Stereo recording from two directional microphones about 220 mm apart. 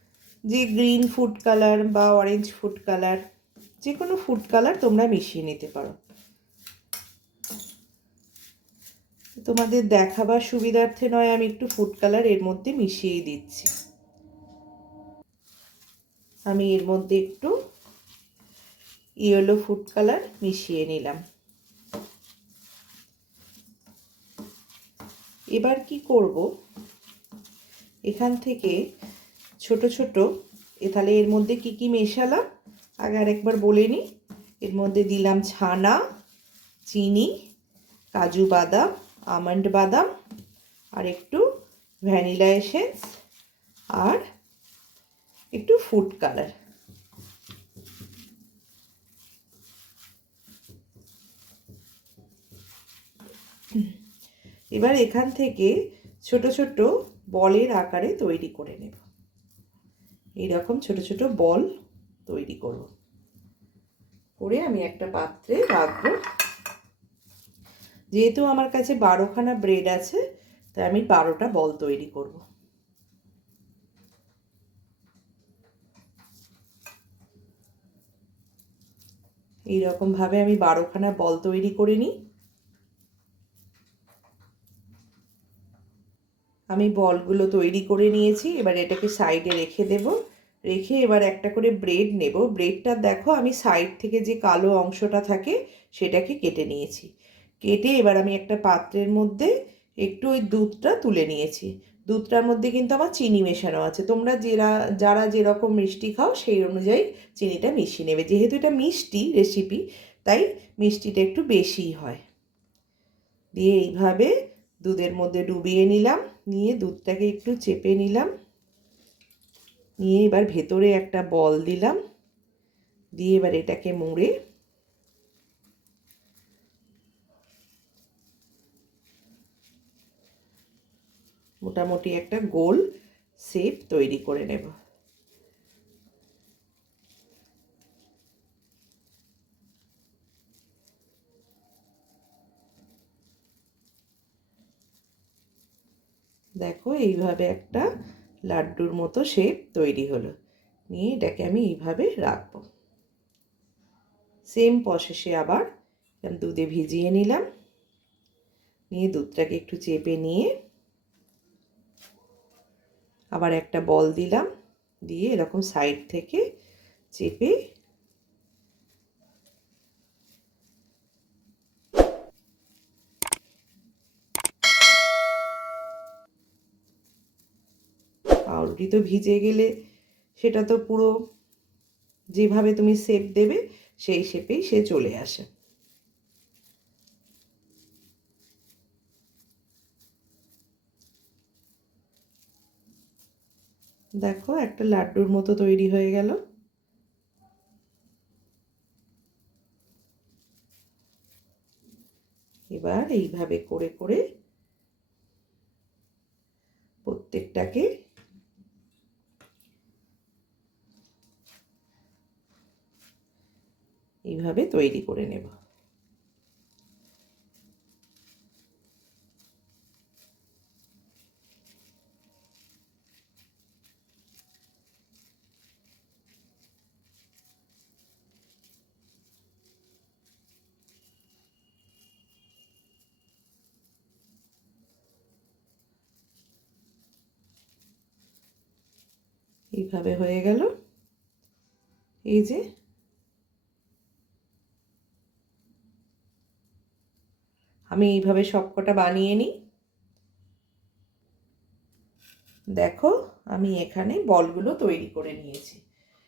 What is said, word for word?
যে green food colour বা orange food colour, যে কোনো ফুড কালার তোমরা মিশিয়ে নিতে পারো। তোমাদের দেখাবার সুবিধার্থে নয় আমি একটু ফুড কালার এর মধ্যে মিশিয়ে দিচ্ছি। আমি এর মধ্যে একটু ইয়েলো ফুড কালার মিশিয়ে নিলাম। এবার কি করব, এখান থেকে ছোট ছোট এ তাহলে এর মধ্যে কি কি মেশালাম আগে আরেকবার বলে নিই। এর মধ্যে দিলাম ছানা, চিনি, কাজু বাদাম, আমন্ড বাদাম, আর একটু ভ্যানিলা এসেন্স, আর একটু ফুড কালার। এবার এখান থেকে ছোট ছোট বলের আকারে তৈরি করে নেব। এইরকম ছোট ছোট বল তৈরি করব, করে আমি একটা পাত্রে রাখবো। যেহেতু আমার কাছে বারোখানা ব্রেড আছে তাই আমি বারোটা বল তৈরি করব। এইরকম ভাবে আমি বারোখানা বল তৈরি করে নিই। আমি বলগুলো তৈরি করে নিয়েছি। এবার এটাকে সাইডে রেখে দেব। রেখে এবার একটা করে ব্রেড নেব। ব্রেডটা দেখো আমি সাইড থেকে যে কালো অংশটা থাকে সেটাকে কেটে নিয়েছি। কেটে এবার আমি একটা পাত্রের মধ্যে একটু ওই দুধটা তুলে নিয়েছি। দুধটার মধ্যে কিন্তু আমার চিনি মেশানো আছে। তোমরা যারা যারা যেরকম মিষ্টি খাও সেই অনুযায়ী চিনিটা মিশিয়ে নেবে। যেহেতু এটা মিষ্টি রেসিপি তাই মিষ্টিটা একটু বেশিই হয়। দিয়ে এইভাবে দুধের মধ্যে ডুবিয়ে নিলাম। নিয়ে দুধটাকে একটু চেপে নিলাম। নিয়ে এবার ভেতরে একটা বল দিলাম। দিয়ে এবার এটাকে মুড়ে মোটামুটি একটা গোল শেপ তৈরি করে নেব। দেখো এইভাবে একটা লাড্ডুর মতো শেপ তৈরি হলো। নিয়ে এটাকে আমি এইভাবে রাখবো। সেম প্রসেসে আবার দুধে ভিজিয়ে নিলাম। নিয়ে দুধটাকে একটু চেপে নিয়ে আবার একটা বল দিলাম। দিয়ে এরকম সাইড থেকে চেপে পাউরুটি তো ভিজে গেলে সেটা তো পুরো যেভাবে তুমি শেপ দেবে সেই শেপেই সে চলে আসে। দেখো একটা লাড্ডুর মতো তৈরি হয়ে গেল। এবার এইভাবে করে করে প্রত্যেকটাকে এইভাবে তৈরি করে নেব। এইভাবে হয়ে গেল। এই যে আমি এইভাবে সবকটা বানিয়ে নিই। দেখো আমি এখানে বলগুলো তৈরি করে নিয়েছি।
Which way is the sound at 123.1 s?
30° right (ahead or behind).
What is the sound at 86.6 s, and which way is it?
Speech, 30° right (ahead or behind).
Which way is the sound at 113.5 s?
35° right (ahead or behind).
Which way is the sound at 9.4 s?
30° right (ahead or behind).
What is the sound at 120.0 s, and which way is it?
Speech, 30° right (ahead or behind).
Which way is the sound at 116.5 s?
35° right (ahead or behind).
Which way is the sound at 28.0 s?
35° right (ahead or behind).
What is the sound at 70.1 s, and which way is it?
Speech, 30° right (ahead or behind).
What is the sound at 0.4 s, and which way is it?
Speech, 30° right (ahead or behind).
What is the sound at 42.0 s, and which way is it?
Speech, 35° right (ahead or behind).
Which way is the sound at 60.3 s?
30° right (ahead or behind).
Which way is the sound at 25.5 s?
35° right (ahead or behind).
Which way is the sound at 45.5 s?
35° right (ahead or behind).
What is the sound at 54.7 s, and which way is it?
Speech, 35° right (ahead or behind).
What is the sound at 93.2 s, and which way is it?
A woman's voice, 30° right (ahead or behind).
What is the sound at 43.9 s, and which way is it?
Speech, 35° right (ahead or behind).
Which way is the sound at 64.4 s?
25° right (ahead or behind).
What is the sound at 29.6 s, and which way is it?
Speech, 30° right (ahead or behind).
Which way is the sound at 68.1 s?
35° right (ahead or behind).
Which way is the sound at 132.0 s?
35° right (ahead or behind).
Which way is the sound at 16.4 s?
35° right (ahead or behind).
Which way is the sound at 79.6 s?
30° right (ahead or behind).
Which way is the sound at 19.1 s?
35° right (ahead or behind).